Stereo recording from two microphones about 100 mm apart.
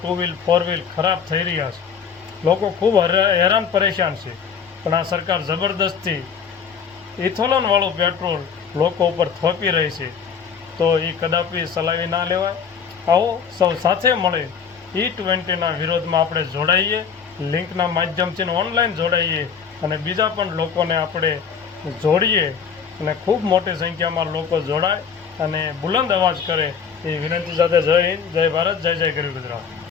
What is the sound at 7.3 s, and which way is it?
A man's voice, 50° right (ahead or behind).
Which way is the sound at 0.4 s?
50° right (ahead or behind).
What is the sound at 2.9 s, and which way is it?
A man's voice, 45° right (ahead or behind).